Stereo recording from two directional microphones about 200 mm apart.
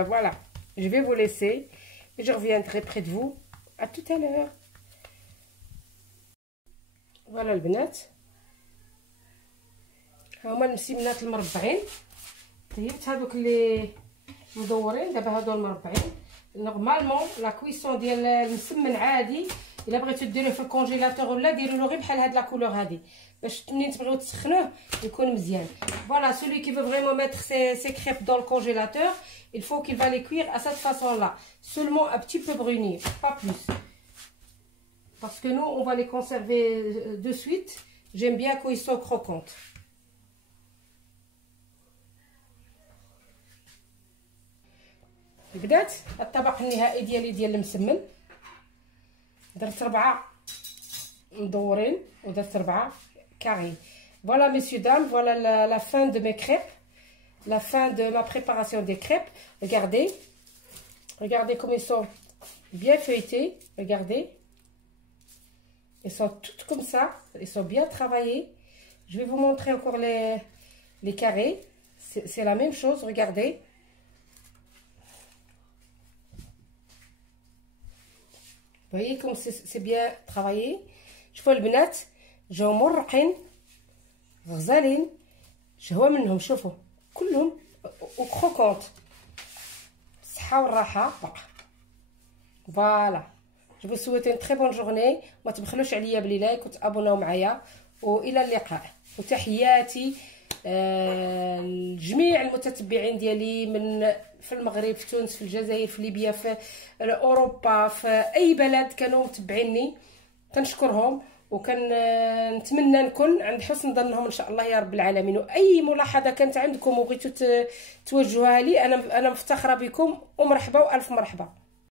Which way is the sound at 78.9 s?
40° left (ahead or behind).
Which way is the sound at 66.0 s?
40° left (ahead or behind).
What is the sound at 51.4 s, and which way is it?
Speech, 45° left (ahead or behind).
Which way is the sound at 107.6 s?
45° left (ahead or behind).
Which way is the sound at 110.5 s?
40° left (ahead or behind).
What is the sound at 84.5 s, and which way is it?
Speech, 40° left (ahead or behind).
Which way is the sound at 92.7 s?
40° left (ahead or behind).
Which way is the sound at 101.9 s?
40° left (ahead or behind).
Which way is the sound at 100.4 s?
45° left (ahead or behind).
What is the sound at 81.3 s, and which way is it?
Speech, 35° left (ahead or behind).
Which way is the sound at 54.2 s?
45° left (ahead or behind).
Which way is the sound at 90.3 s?
40° left (ahead or behind).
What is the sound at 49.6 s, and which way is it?
Speech, 45° left (ahead or behind).